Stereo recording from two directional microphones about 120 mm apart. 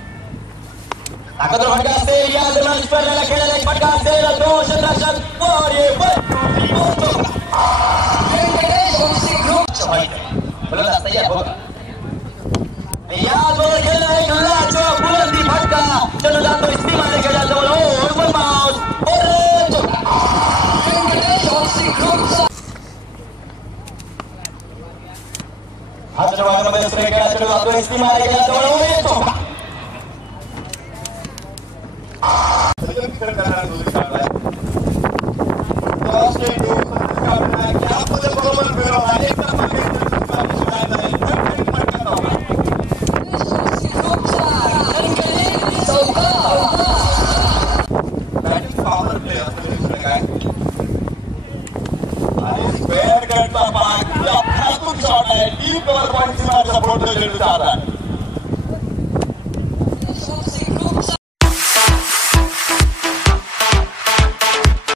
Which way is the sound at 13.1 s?
35° right (ahead or behind).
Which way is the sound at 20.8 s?
35° right (ahead or behind).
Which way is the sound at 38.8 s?
35° left (ahead or behind).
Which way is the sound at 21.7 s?
35° right (ahead or behind).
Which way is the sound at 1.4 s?
35° right (ahead or behind).